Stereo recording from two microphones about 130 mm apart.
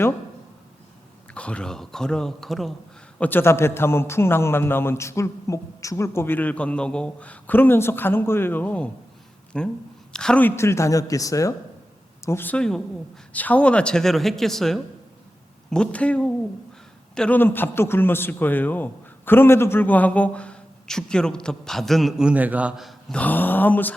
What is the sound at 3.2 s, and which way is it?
A man's voice, 15° left (ahead or behind).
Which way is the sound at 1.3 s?
10° left (ahead or behind).